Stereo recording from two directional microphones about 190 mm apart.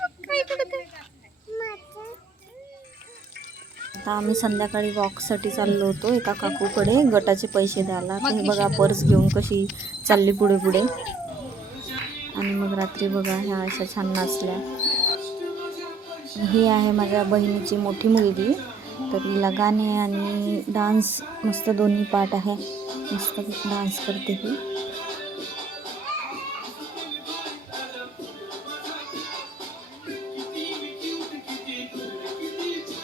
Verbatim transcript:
आता आम्ही संध्याकाळी वॉकसाठी चाललो होतो एका काकूकडे गटाचे पैसे द्यायला. ते बघा पर्स घेऊन कशी चालली पुढे पुढे. आणि मग रात्री बघा ह्या अशा छान नाचल्या. ही आहे माझ्या बहिणीची मोठी मुलगी, तर हिला गाणे आणि डान्स मस्त दोन्ही पार्ट आहे. मस्त डान्स करते ही.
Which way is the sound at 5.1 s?
15° right (ahead or behind).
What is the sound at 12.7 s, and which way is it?
Speech, 15° right (ahead or behind).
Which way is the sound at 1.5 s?
15° left (ahead or behind).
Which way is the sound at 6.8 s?
15° right (ahead or behind).